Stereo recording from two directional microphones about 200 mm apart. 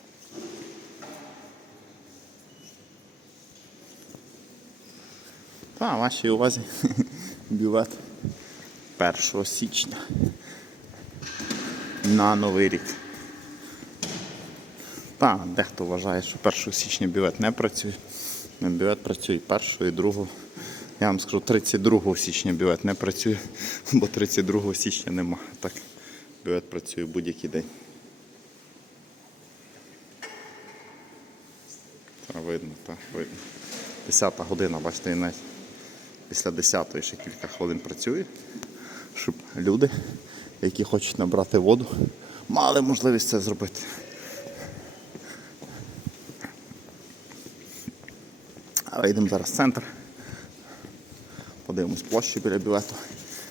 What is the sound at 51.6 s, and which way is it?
A man's voice, 10° right (ahead or behind).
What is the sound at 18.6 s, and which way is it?
Speech, 20° right (ahead or behind).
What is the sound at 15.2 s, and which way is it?
Speech, 15° right (ahead or behind).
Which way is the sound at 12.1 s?
15° right (ahead or behind).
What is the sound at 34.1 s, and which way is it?
Speech, 15° right (ahead or behind).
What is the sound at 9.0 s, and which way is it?
Speech, 15° right (ahead or behind).